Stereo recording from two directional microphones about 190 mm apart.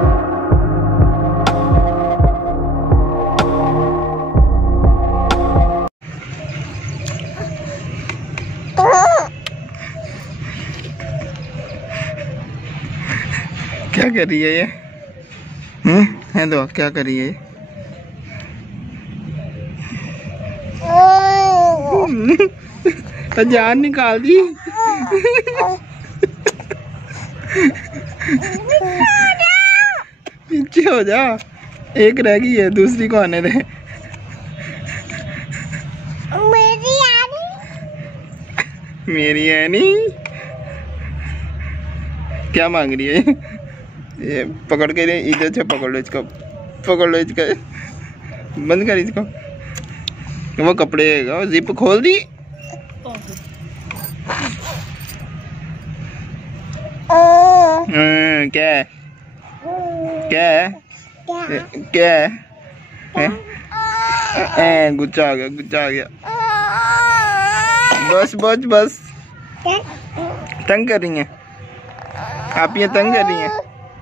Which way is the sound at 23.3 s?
Centre (ahead or behind).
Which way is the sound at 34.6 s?
5° left (ahead or behind).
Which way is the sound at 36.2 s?
60° right (ahead or behind).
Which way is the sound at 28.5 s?
55° right (ahead or behind).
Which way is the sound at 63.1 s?
10° left (ahead or behind).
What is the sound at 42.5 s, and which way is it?
A man's voice, 5° left (ahead or behind).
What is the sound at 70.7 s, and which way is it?
Speech, 10° left (ahead or behind).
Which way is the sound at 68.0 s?
15° left (ahead or behind).